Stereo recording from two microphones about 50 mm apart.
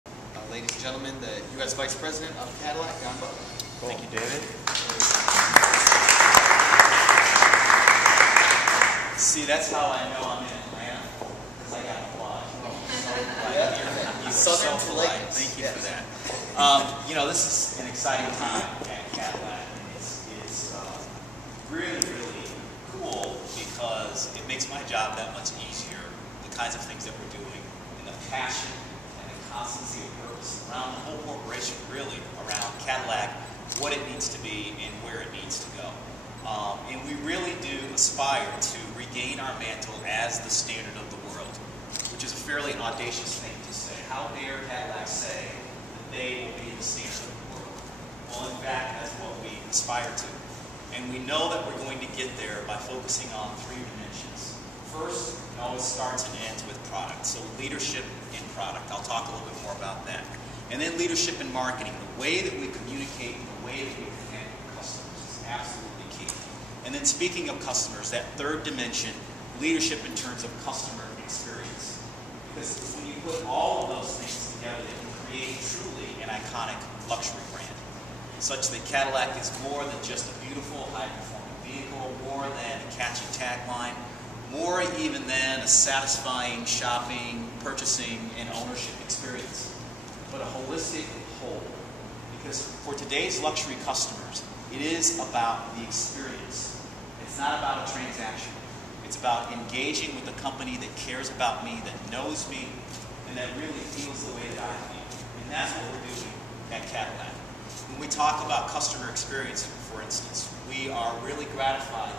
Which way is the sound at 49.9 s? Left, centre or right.
Centre.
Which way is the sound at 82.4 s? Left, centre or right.
Centre.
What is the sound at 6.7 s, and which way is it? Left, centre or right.
Applause, centre.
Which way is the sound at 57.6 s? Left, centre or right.
Centre.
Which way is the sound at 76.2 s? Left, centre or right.
Centre.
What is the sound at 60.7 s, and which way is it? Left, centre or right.
A man's voice, centre.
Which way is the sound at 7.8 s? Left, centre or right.
Right.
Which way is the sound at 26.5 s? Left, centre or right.
Centre.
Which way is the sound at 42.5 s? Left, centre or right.
Centre.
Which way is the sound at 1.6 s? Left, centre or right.
Left.